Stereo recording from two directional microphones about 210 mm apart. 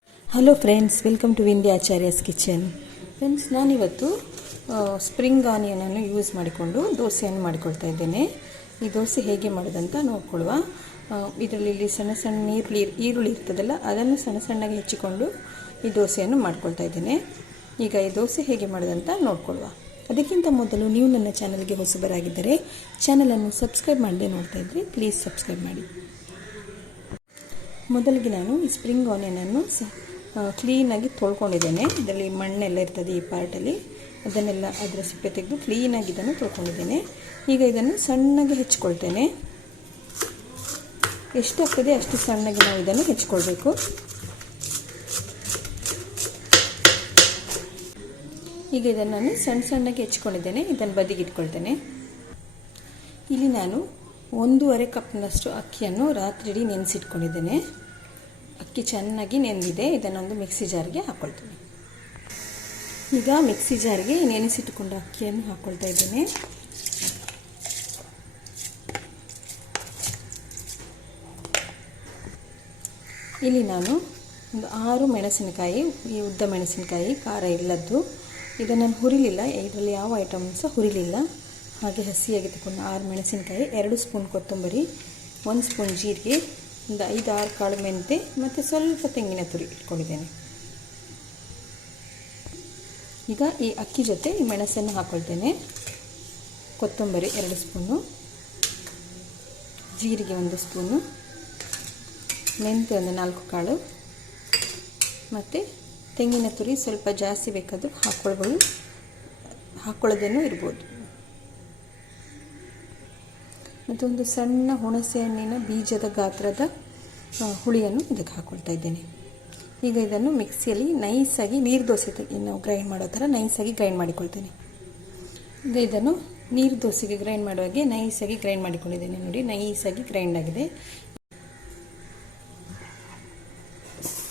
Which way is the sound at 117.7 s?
20° left (ahead or behind).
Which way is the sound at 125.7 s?
25° left (ahead or behind).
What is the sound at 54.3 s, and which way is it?
A woman's voice, 30° left (ahead or behind).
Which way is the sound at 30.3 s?
25° left (ahead or behind).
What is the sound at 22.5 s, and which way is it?
A woman's voice, 35° left (ahead or behind).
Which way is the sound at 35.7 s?
25° left (ahead or behind).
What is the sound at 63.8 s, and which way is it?
A woman's voice, 30° left (ahead or behind).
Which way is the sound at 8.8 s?
25° left (ahead or behind).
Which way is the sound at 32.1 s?
30° left (ahead or behind).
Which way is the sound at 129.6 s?
30° left (ahead or behind).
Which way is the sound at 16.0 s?
25° left (ahead or behind).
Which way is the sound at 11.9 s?
25° left (ahead or behind).